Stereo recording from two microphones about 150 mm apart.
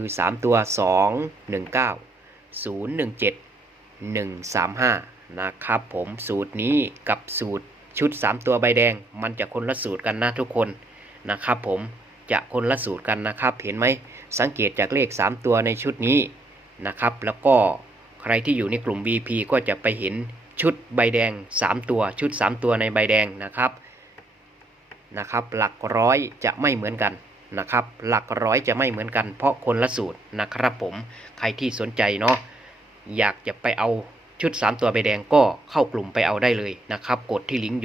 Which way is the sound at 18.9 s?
10° right (ahead or behind).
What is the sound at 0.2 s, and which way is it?
Speech, 15° right (ahead or behind).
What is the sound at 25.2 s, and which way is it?
Speech, 15° right (ahead or behind).